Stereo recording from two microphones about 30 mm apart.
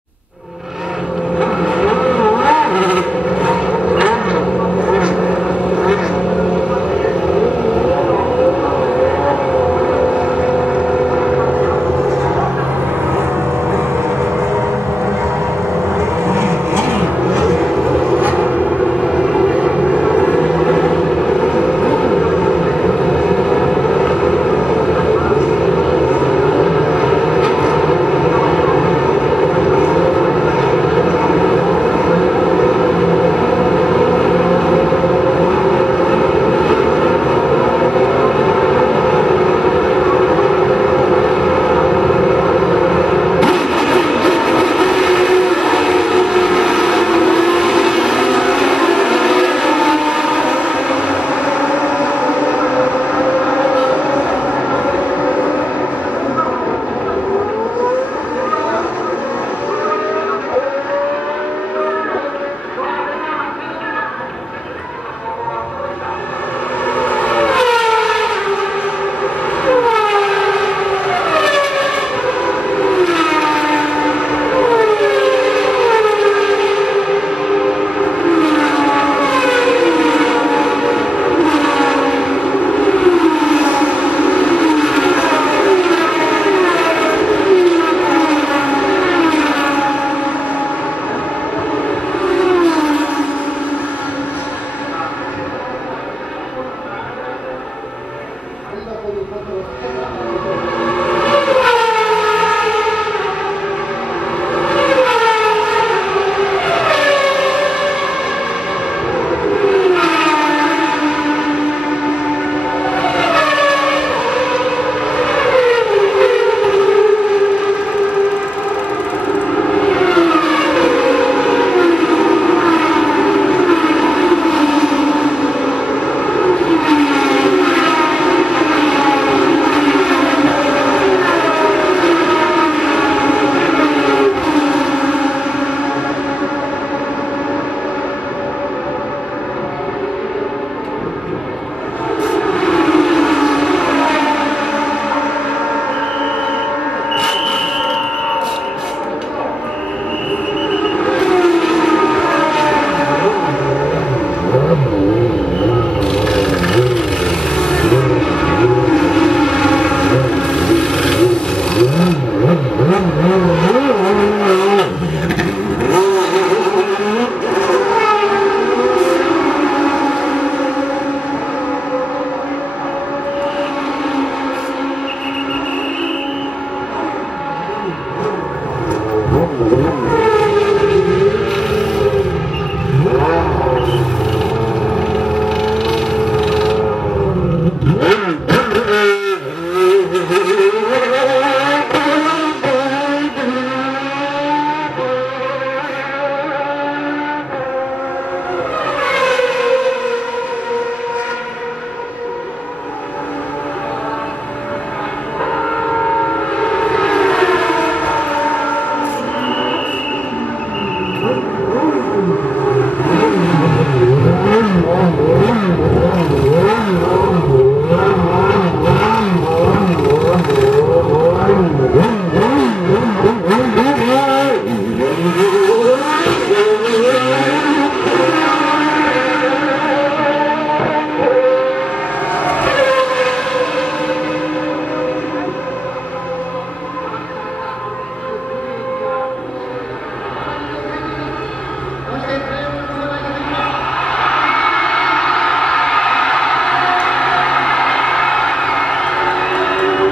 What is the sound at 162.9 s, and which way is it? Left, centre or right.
Vehicle, left.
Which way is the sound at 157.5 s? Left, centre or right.
Left.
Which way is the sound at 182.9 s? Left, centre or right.
Centre.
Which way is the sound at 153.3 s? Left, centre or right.
Right.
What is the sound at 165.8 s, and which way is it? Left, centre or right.
Vehicle, right.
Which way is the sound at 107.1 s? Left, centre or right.
Right.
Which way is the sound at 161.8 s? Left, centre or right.
Left.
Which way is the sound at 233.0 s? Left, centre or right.
Left.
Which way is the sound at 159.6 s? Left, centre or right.
Right.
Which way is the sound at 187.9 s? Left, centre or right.
Centre.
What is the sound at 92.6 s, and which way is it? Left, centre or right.
Civil defense siren, right.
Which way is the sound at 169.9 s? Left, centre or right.
Right.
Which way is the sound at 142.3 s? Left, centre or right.
Left.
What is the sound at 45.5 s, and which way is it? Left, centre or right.
Vehicle, centre.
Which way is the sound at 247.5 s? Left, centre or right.
Left.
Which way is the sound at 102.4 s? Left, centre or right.
Right.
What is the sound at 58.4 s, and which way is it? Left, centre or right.
Train, right.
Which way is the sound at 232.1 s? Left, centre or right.
Left.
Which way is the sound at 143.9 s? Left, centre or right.
Centre.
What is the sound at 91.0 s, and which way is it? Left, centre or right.
Vehicle, left.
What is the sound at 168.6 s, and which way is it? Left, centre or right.
Civil defense siren, right.